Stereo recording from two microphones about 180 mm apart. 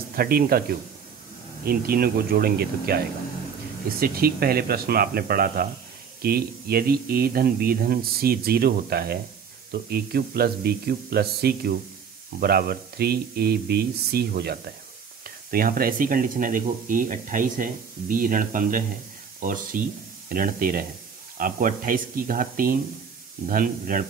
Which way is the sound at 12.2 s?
55° right (ahead or behind).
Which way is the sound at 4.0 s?
55° right (ahead or behind).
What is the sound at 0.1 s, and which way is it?
Speech, 55° right (ahead or behind).